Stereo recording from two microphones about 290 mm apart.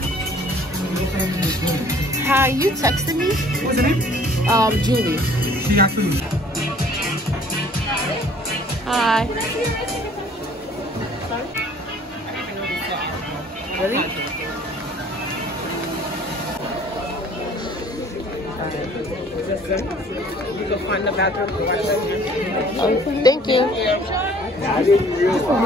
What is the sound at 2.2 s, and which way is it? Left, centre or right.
Speech, centre.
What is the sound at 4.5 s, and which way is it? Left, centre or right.
Speech, centre.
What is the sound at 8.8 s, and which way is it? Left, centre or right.
Speech, centre.